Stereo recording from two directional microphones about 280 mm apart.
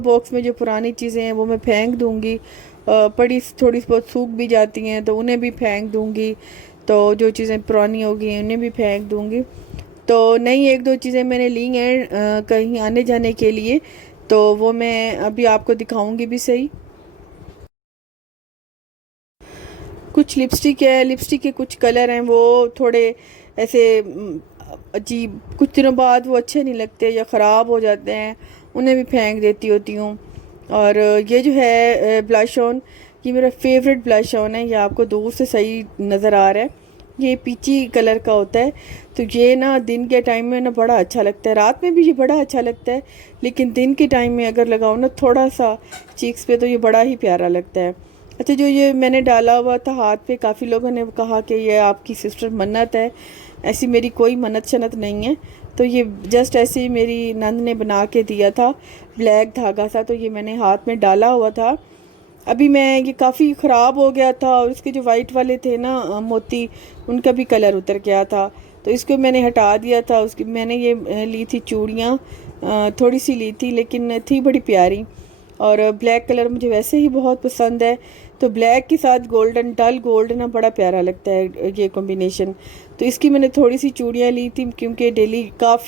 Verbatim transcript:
Box में जो पुरानी चीज़ें हैं वो मैं फेंक दूँगी, पड़ी थोड़ी बहुत सूख भी जाती हैं तो उन्हें भी फेंक दूँगी, तो जो चीज़ें पुरानी हो गई हैं उन्हें भी फेंक दूँगी। तो नई एक दो चीज़ें मैंने ली हैं कहीं आने जाने के लिए, तो वो मैं अभी आपको दिखाऊंगी भी सही। कुछ लिपस्टिक है, लिपस्टिक के कुछ कलर हैं वो थोड़े ऐसे अजीब, कुछ दिनों बाद वो अच्छे नहीं लगते या ख़राब हो जाते हैं, उन्हें भी फेंक देती होती हूँ। और ये जो है ब्लश ऑन, ये मेरा फेवरेट ब्लश ऑन है, ये आपको दूर से सही नज़र आ रहा है, ये पीची कलर का होता है। तो ये ना दिन के टाइम में ना बड़ा अच्छा लगता है, रात में भी ये बड़ा अच्छा लगता है, लेकिन दिन के टाइम में अगर लगाओ ना थोड़ा सा चीक्स पे तो ये बड़ा ही प्यारा लगता है। अच्छा, जो ये मैंने डाला हुआ था हाथ पे, काफ़ी लोगों ने कहा कि ये आपकी सिस्टर मन्नत है, ऐसी मेरी कोई मन्नत शन्नत नहीं है। तो ये जस्ट ऐसे ही मेरी नंद ने बना के दिया था, ब्लैक धागा सा, तो ये मैंने हाथ में डाला हुआ था। अभी मैं ये काफ़ी ख़राब हो गया था और इसके जो वाइट वाले थे ना मोती, उनका भी कलर उतर गया था, तो इसको मैंने हटा दिया था। उसकी मैंने ये ली थी चूड़ियाँ, थोड़ी सी ली थी लेकिन थी बड़ी प्यारी, और ब्लैक कलर मुझे वैसे ही बहुत पसंद है, तो ब्लैक के साथ गोल्डन, डल गोल्ड ना बड़ा प्यारा लगता है ये कॉम्बिनेशन। तो इसकी मैंने थोड़ी सी चूड़ियाँ ली थी क्योंकि डेली काफ़ी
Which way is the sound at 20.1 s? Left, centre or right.
Right.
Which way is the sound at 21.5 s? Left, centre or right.
Right.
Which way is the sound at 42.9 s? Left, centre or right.
Right.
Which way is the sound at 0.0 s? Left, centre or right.
Right.